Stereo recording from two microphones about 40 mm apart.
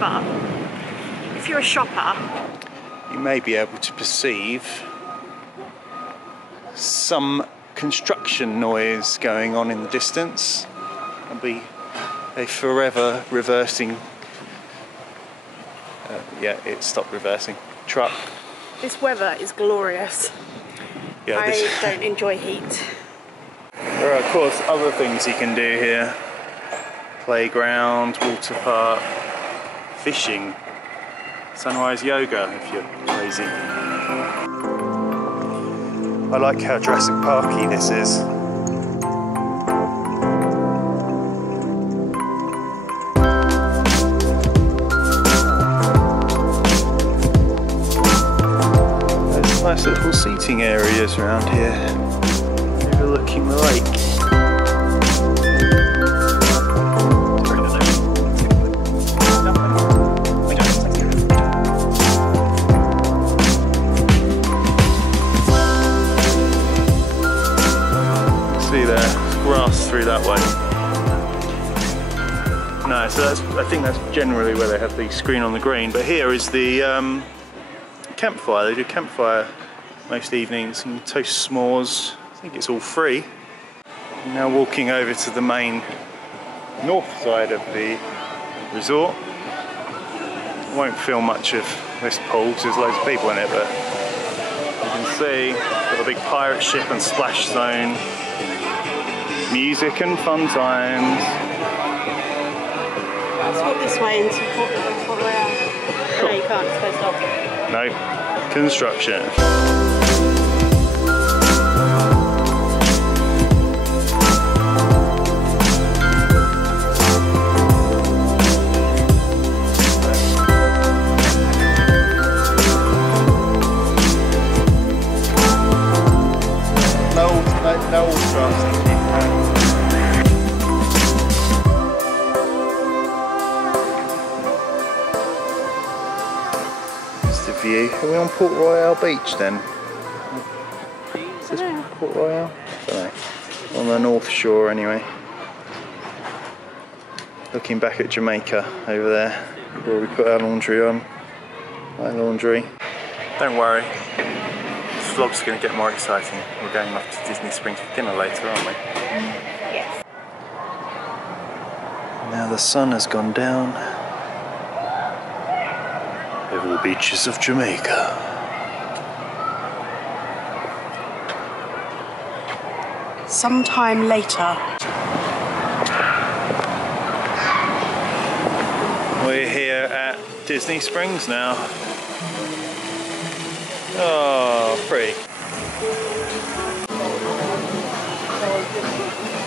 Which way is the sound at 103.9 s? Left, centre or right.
Left.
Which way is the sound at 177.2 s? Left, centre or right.
Centre.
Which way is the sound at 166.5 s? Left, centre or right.
Centre.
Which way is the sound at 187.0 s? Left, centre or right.
Centre.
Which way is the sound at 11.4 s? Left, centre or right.
Centre.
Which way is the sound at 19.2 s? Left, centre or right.
Left.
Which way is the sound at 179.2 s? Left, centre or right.
Centre.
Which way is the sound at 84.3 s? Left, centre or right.
Centre.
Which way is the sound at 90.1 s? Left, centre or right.
Centre.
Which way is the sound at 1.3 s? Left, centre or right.
Centre.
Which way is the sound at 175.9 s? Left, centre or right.
Centre.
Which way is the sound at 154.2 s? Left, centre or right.
Centre.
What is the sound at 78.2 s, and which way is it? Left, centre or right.
Speech, centre.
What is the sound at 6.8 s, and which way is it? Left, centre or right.
Speech, left.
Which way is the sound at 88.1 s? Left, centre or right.
Centre.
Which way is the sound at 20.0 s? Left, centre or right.
Left.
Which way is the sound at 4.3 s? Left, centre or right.
Centre.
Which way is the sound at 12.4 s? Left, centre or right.
Centre.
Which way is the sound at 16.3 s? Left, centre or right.
Centre.